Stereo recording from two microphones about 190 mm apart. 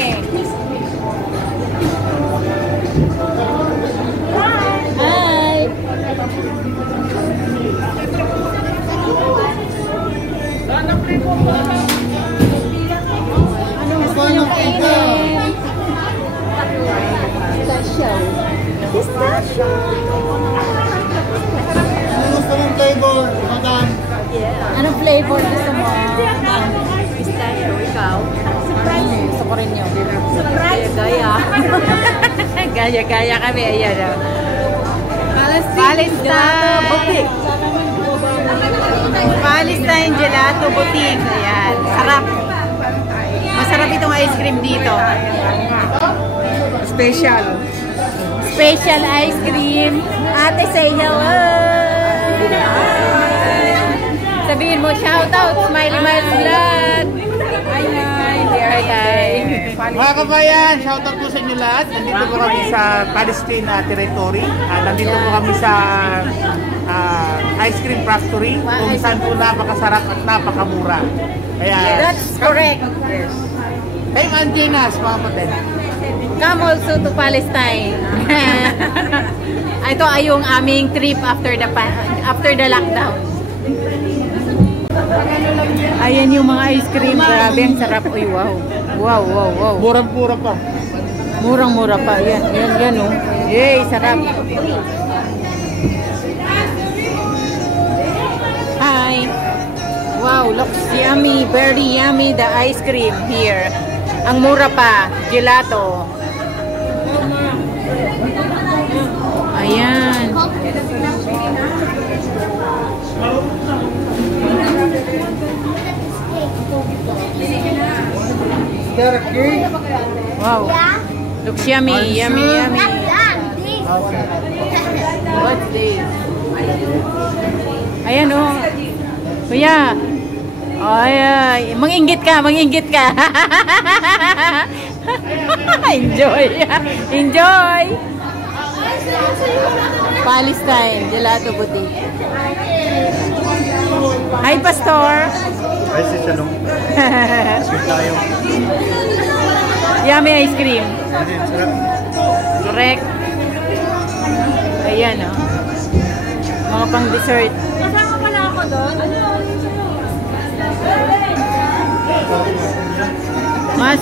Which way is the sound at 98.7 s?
25° right (ahead or behind).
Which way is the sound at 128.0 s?
10° right (ahead or behind).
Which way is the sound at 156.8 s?
10° right (ahead or behind).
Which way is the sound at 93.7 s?
10° right (ahead or behind).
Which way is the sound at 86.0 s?
10° right (ahead or behind).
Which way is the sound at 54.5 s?
5° left (ahead or behind).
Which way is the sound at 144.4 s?
10° right (ahead or behind).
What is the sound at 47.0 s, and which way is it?
A woman's voice, 50° left (ahead or behind).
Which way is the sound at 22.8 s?
40° left (ahead or behind).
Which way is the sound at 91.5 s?
20° right (ahead or behind).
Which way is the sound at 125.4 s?
20° right (ahead or behind).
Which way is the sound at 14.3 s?
25° right (ahead or behind).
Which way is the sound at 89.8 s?
25° right (ahead or behind).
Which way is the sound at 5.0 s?
25° right (ahead or behind).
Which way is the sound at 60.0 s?
25° right (ahead or behind).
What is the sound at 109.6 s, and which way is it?
Speech, 5° right (ahead or behind).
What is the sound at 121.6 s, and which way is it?
A woman's voice, centre (ahead or behind).